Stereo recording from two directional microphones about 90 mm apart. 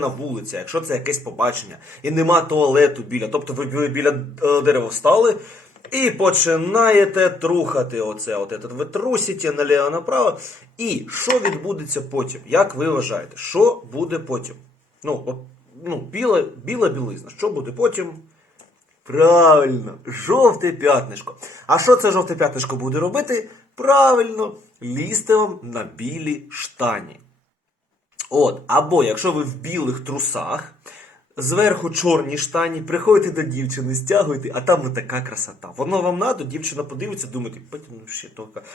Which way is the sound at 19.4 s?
30° right (ahead or behind).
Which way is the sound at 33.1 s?
30° right (ahead or behind).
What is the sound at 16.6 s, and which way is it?
Speech, 20° right (ahead or behind).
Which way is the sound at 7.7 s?
30° right (ahead or behind).